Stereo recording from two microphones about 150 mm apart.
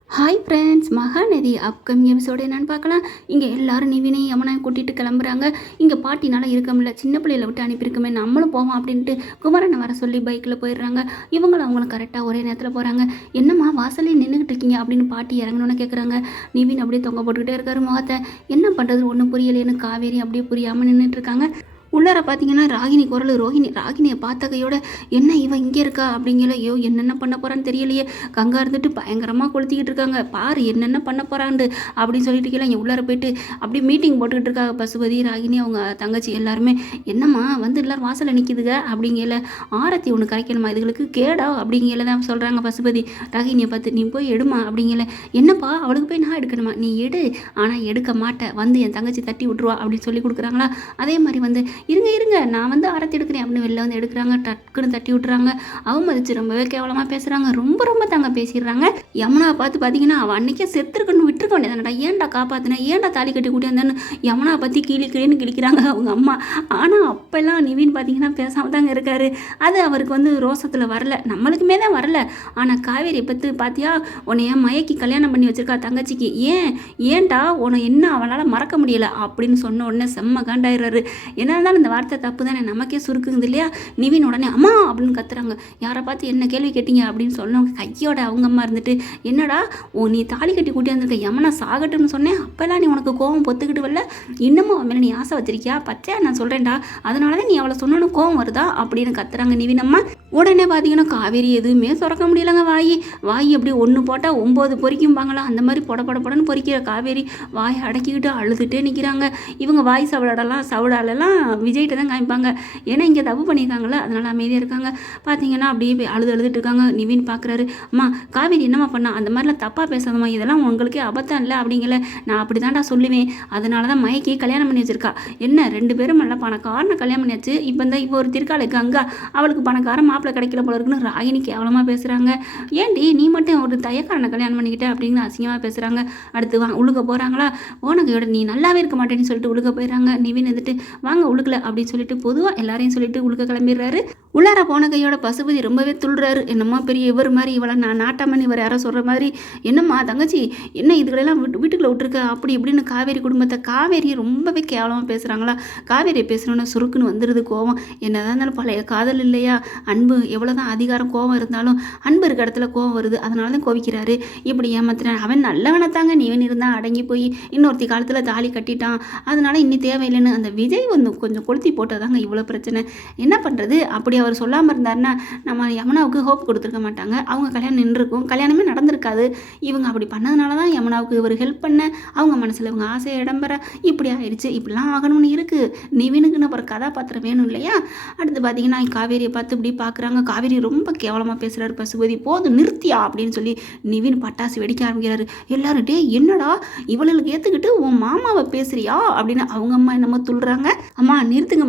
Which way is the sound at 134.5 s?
10° right (ahead or behind).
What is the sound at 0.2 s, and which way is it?
A woman's voice, 30° right (ahead or behind).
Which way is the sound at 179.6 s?
15° right (ahead or behind).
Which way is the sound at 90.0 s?
10° right (ahead or behind).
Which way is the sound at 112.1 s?
10° right (ahead or behind).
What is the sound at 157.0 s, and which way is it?
Speech, 15° right (ahead or behind).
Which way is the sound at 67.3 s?
15° right (ahead or behind).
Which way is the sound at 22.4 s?
15° right (ahead or behind).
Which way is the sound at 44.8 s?
15° right (ahead or behind).